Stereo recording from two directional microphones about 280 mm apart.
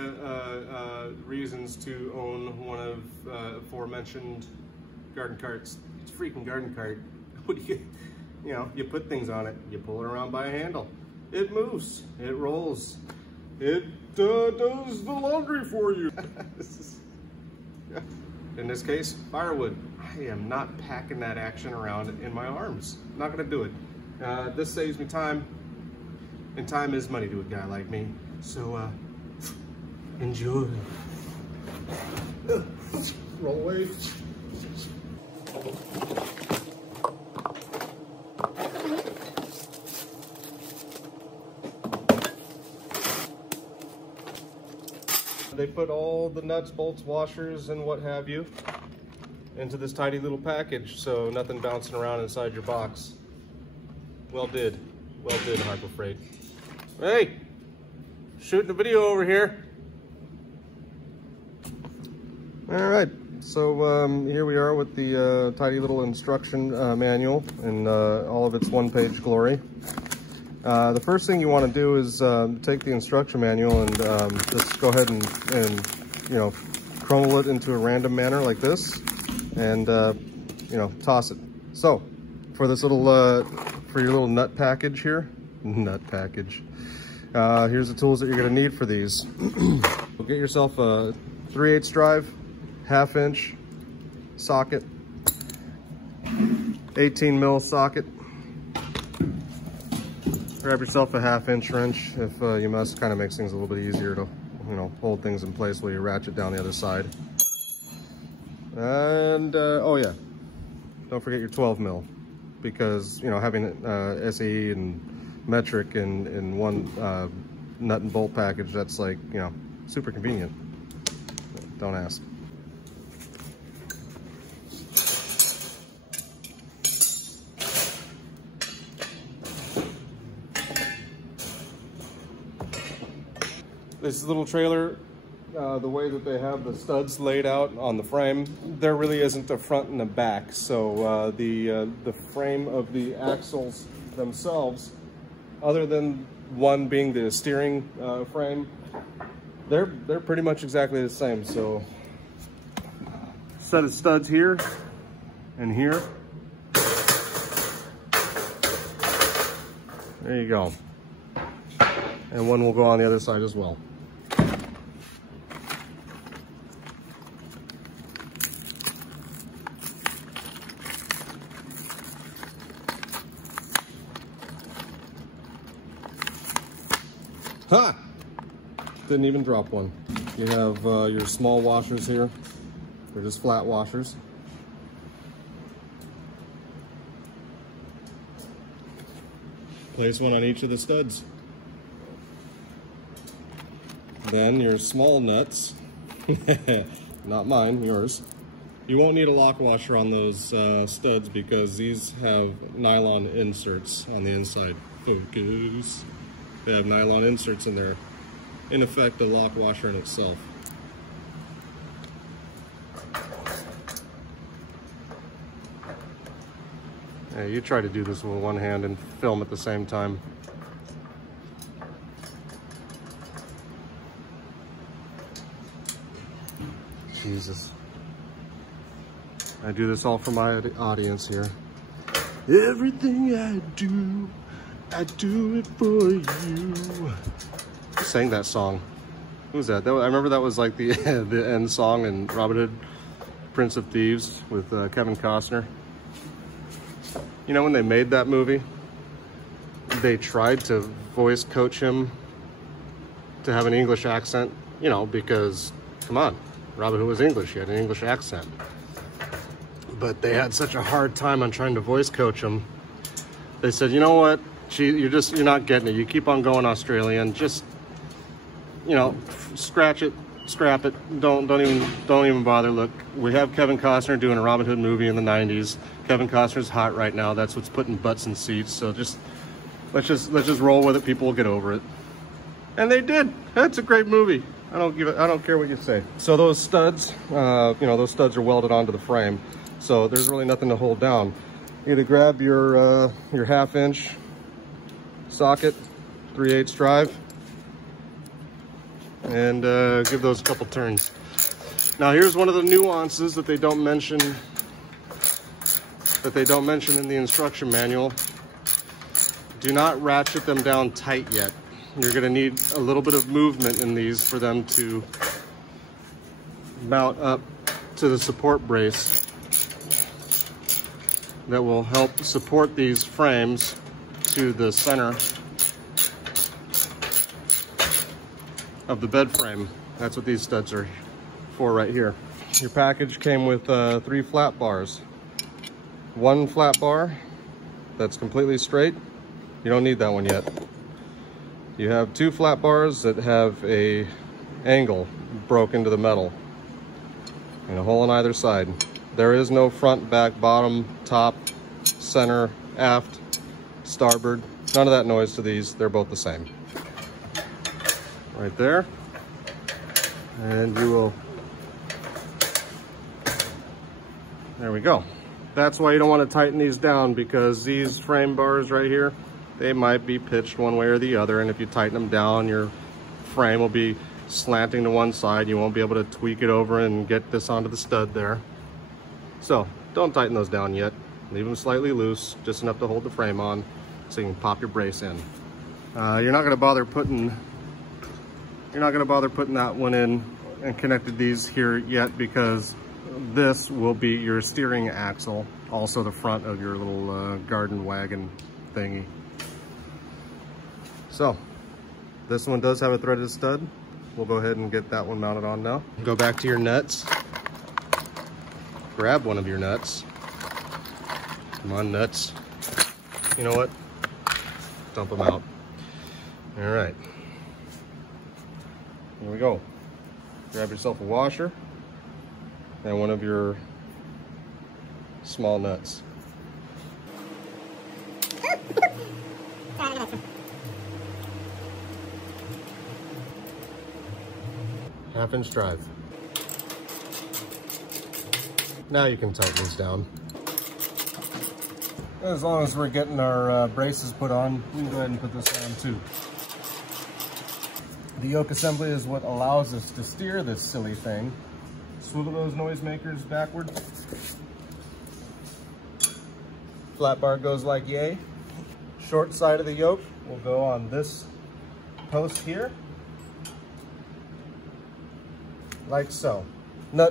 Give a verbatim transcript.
Uh, uh, reasons to own one of uh, aforementioned garden carts. It's a freaking garden cart. What do you, you know, you put things on it, you pull it around by a handle. It moves, it rolls, it uh, does the laundry for you. This is, yeah. In this case, firewood. I am not packing that action around in my arms. I'm not gonna do it. Uh, this saves me time, and time is money to a guy like me. So, uh, enjoy. Roll away. They put all the nuts, bolts, washers, and what have you into this tiny little package, so nothing bouncing around inside your box. Well did. Well did, Harbor Freight. Hey! Shooting a video over here. All right, so um, here we are with the uh, tiny little instruction uh, manual in uh, all of its one-page glory. Uh, the first thing you want to do is um, take the instruction manual and um, just go ahead and, and, you know, crumble it into a random manner like this, and uh, you know, toss it. So, for this little, uh, for your little nut package here, nut package. Uh, here's the tools that you're going to need for these. Get yourself a three eighths drive, half inch socket, eighteen mil socket. Grab yourself a half inch wrench if uh, you must. Kind of makes things a little bit easier to, you know, hold things in place while you ratchet down the other side. And uh, oh yeah, don't forget your twelve mil, because you know, having uh, S A E and metric in in one uh, nut and bolt package, that's like, you know, super convenient. Don't ask. This little trailer, uh, the way that they have the studs laid out on the frame, there really isn't a front and a back. So uh, the uh, the frame of the axles themselves, other than one being the steering uh, frame, they're they're pretty much exactly the same. So set of studs here and here. There you go. And one will go on the other side as well. Ha! Didn't even drop one. You have uh, your small washers here. They're just flat washers. Place one on each of the studs. Then your small nuts, not mine, yours. You won't need a lock washer on those uh, studs because these have nylon inserts on the inside. Focus. They have nylon inserts in there. In effect, a lock washer in itself. Yeah, you try to do this with one hand and film at the same time. Jesus. I do this all for my audience here. Everything I do, I do it for you. Who sang that song? Who was that? that was, I remember that was like the the end song in Robin Hood, Prince of Thieves with uh, Kevin Costner. You know when they made that movie, they tried to voice coach him to have an English accent, you know, because, come on, Robin Hood was English, he had an English accent. But they had such a hard time on trying to voice coach him. They said, you know what, Gee, you're just, you're not getting it. You keep on going Australian, just, you know, scratch it, scrap it, don't don't even don't even bother. Look, we have Kevin Costner doing a Robin Hood movie in the nineties. Kevin Costner's hot right now. That's what's putting butts in seats. So just let's just let's just roll with it. People will get over it. And they did. That's a great movie. I don't give it, I don't care what you say. So those studs, uh, you know, those studs are welded onto the frame. So there's really nothing to hold down. You either grab your uh, your half inch socket, three eighths drive, and uh, give those a couple turns. Now here's one of the nuances that they don't mention that they don't mention in the instruction manual. Do not ratchet them down tight yet. You're going to need a little bit of movement in these for them to mount up to the support brace that will help support these frames to the center of the bed frame. That's what these studs are for right here. Your package came with uh, three flat bars. One flat bar that's completely straight. You don't need that one yet. You have two flat bars that have a angle broke into the metal and a hole on either side. There is no front, back, bottom, top, center, aft, starboard. None of that noise to these. They're both the same. Right there. And you will... There we go. That's why you don't want to tighten these down, because these frame bars right here, they might be pitched one way or the other, and if you tighten them down, your frame will be slanting to one side. You won't be able to tweak it over and get this onto the stud there. So don't tighten those down yet. Leave them slightly loose, just enough to hold the frame on so you can pop your brace in. Uh, you're not going to bother putting you're not going to bother putting that one in and connected these here yet, because this will be your steering axle, also the front of your little uh, garden wagon thingy. So this one does have a threaded stud. We'll go ahead and get that one mounted on now. Go back to your nuts. Grab one of your nuts. Come on, nuts. You know what? Dump them out. All right. Here we go. Grab yourself a washer and one of your small nuts. Half inch drive. Now you can tighten these down. As long as we're getting our uh, braces put on, we can go ahead and put this on too. The yoke assembly is what allows us to steer this silly thing. Swivel those noisemakers backward. Flat bar goes like yay. Short side of the yoke will go on this post here, like so.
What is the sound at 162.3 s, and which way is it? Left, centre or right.
Speech, centre.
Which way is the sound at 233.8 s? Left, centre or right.
Centre.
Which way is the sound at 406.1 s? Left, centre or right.
Centre.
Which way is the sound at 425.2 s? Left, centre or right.
Centre.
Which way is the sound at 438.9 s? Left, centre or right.
Centre.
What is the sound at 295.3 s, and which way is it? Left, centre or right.
A man's voice, centre.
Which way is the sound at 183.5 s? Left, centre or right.
Centre.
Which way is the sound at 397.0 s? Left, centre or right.
Centre.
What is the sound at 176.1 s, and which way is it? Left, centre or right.
Shuffling cards, centre.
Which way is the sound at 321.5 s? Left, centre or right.
Centre.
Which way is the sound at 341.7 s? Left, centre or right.
Centre.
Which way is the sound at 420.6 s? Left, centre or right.
Centre.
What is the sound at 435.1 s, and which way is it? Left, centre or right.
A man's voice, centre.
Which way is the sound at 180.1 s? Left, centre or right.
Centre.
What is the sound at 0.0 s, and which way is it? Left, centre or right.
A man's voice, centre.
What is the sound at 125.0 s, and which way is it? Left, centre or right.
Cutlery, centre.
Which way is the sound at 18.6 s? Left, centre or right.
Centre.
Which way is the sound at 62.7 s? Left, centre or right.
Centre.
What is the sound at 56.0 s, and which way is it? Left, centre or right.
A man's voice, centre.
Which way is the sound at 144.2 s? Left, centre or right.
Centre.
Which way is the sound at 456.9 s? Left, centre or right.
Centre.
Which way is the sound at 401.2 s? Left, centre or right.
Centre.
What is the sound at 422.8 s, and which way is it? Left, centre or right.
Speech, centre.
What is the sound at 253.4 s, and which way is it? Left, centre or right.
Speech, centre.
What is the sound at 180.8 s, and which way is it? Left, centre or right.
Speech, centre.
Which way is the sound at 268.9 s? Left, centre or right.
Centre.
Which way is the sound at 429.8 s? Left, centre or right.
Centre.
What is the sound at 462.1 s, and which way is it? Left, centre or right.
Speech, centre.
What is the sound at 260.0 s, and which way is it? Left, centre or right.
Speech, centre.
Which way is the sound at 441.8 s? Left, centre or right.
Centre.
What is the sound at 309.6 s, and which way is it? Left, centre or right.
Ratchet, centre.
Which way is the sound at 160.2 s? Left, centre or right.
Centre.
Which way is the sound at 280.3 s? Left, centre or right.
Centre.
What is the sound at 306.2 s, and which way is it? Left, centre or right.
Ratchet, centre.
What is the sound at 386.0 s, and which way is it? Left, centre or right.
Speech, centre.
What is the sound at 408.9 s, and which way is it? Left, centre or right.
Typing, centre.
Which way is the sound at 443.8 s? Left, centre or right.
Centre.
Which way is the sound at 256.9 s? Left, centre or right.
Centre.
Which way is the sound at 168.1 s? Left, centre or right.
Centre.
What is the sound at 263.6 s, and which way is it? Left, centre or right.
Speech, centre.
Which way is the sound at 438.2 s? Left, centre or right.
Centre.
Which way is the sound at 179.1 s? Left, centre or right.
Right.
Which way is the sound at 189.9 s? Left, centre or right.
Right.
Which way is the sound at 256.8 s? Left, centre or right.
Centre.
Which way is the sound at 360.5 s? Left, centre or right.
Centre.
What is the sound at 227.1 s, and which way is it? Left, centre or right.
Speech, centre.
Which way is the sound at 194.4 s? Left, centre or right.
Right.